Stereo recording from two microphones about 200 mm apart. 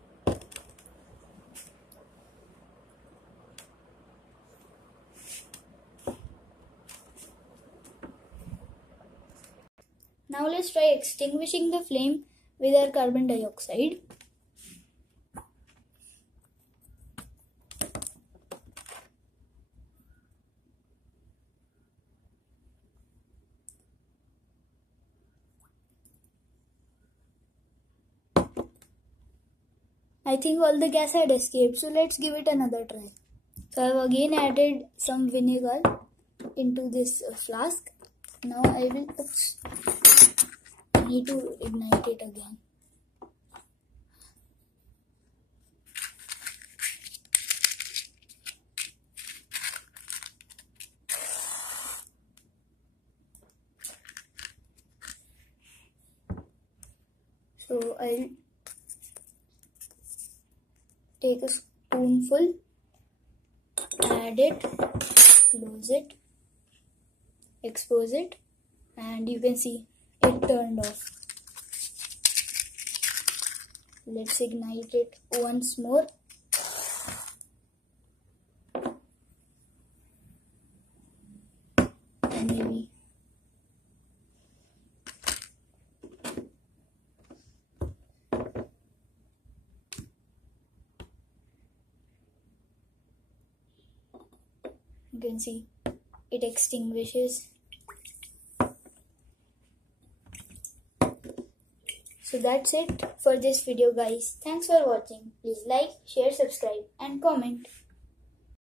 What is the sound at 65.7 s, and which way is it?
Speech, centre (ahead or behind).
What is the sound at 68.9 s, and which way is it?
A woman's voice, 10° left (ahead or behind).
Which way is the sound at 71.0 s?
35° left (ahead or behind).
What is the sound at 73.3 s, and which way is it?
Crushing, 40° left (ahead or behind).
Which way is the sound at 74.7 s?
45° left (ahead or behind).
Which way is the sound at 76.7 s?
20° left (ahead or behind).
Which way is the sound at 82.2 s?
5° left (ahead or behind).